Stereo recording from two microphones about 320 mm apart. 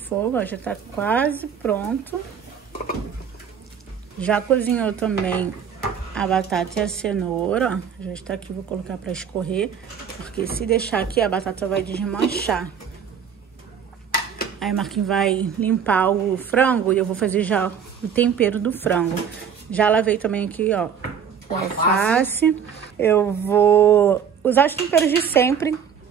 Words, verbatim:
fogo, ó, já tá quase pronto. Já cozinhou também a batata e a cenoura, ó. Já está aqui, vou colocar para escorrer, porque se deixar aqui a batata vai desmanchar. Aí Marquinhos vai limpar o frango e eu vou fazer já o tempero do frango. Já lavei também aqui, ó, o alface. Eu vou usar os temperos de sempre.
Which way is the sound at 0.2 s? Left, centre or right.
Centre.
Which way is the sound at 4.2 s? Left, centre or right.
Centre.